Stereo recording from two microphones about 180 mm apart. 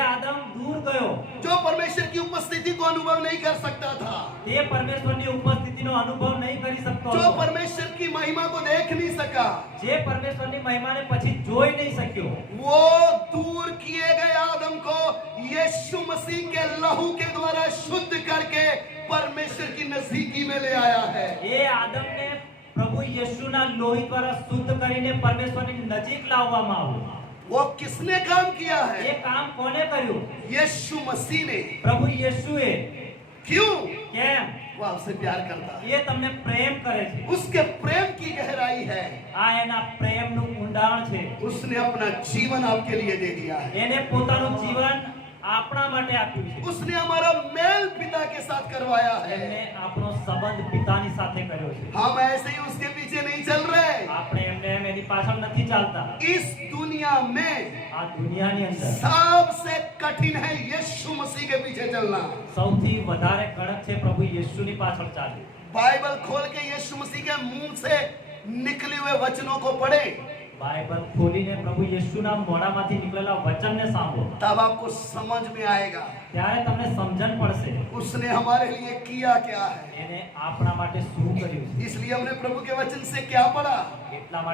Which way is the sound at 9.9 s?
25° left (ahead or behind).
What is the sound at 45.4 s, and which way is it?
A man's voice, 25° left (ahead or behind).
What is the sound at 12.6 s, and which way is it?
Speech, 10° left (ahead or behind).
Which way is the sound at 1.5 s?
5° left (ahead or behind).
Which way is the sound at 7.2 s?
5° left (ahead or behind).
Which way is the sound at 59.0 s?
10° left (ahead or behind).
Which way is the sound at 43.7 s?
25° left (ahead or behind).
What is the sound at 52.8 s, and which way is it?
Music, 5° left (ahead or behind).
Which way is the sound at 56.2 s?
10° left (ahead or behind).